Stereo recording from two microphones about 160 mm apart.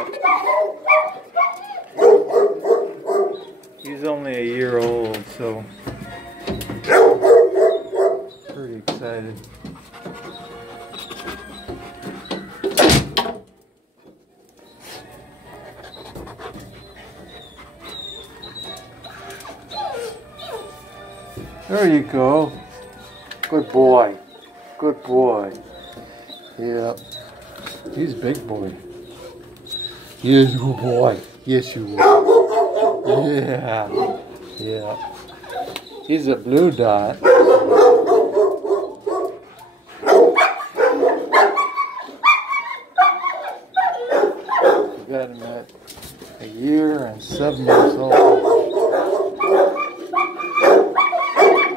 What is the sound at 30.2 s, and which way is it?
Speech, 40° right (ahead or behind).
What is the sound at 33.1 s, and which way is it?
Speech, 30° right (ahead or behind).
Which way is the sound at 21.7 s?
20° right (ahead or behind).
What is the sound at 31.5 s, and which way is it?
Speech, 30° right (ahead or behind).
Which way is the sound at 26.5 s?
30° right (ahead or behind).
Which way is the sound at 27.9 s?
35° right (ahead or behind).